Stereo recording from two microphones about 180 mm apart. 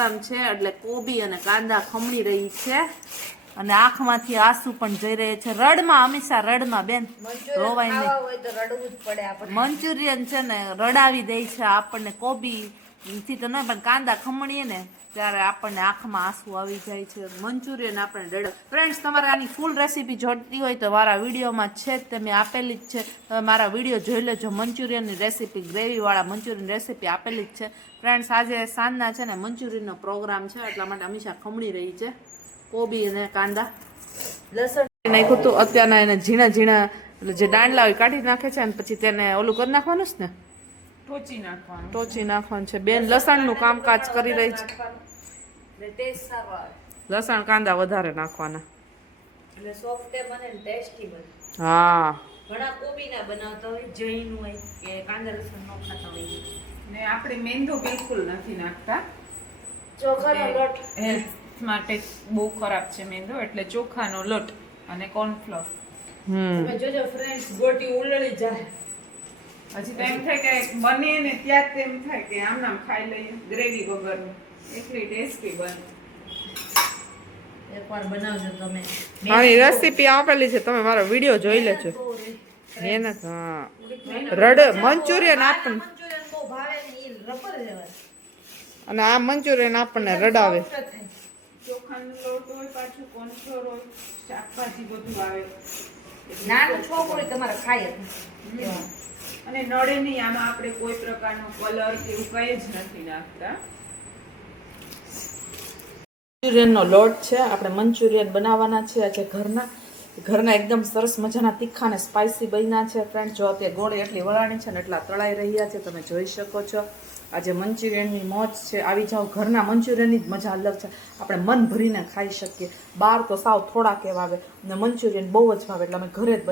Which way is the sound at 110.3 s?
25° right (ahead or behind).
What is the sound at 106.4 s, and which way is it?
A woman's voice, 25° right (ahead or behind).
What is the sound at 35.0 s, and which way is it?
A woman's voice, 15° right (ahead or behind).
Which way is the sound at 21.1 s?
15° right (ahead or behind).